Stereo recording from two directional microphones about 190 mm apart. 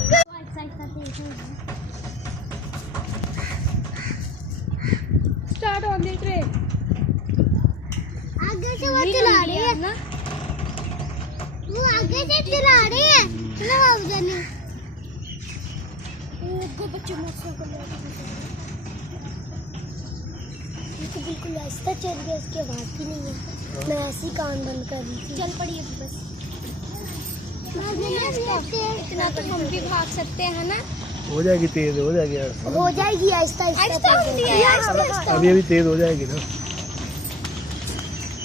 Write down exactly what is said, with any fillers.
Start on the train. आगे से वो चला रही है ना, वो आगे से चला रही है ना जाने। वो बच्चे मोटरसाइकिल तो बिल्कुल आहिस्ता चल गया, इसकी आवाज़ भी नहीं है। मैं ऐसी कान बंद कर रही थी। चल पड़ी अभी बस। इतना तो हम भी भाग सकते हैं ना। हो जाएगी तेज, हो जाएगी हो जाएगी आहिस्ता आहिस्ता, अभी अभी तेज हो जाएगी ना।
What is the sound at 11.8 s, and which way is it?
A child's voice, 45° left (ahead or behind).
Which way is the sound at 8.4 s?
40° left (ahead or behind).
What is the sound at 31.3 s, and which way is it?
Speech, 5° right (ahead or behind).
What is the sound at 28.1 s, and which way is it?
Speech, 40° left (ahead or behind).